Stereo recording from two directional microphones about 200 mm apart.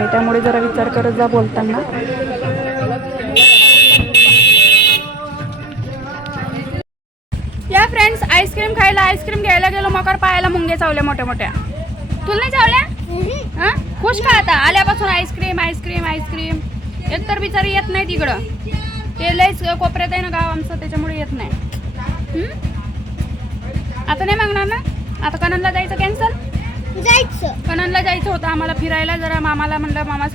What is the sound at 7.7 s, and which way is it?
A woman's voice, 5° right (ahead or behind).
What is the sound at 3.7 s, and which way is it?
Fire alarm, 55° left (ahead or behind).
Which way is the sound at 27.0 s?
35° left (ahead or behind).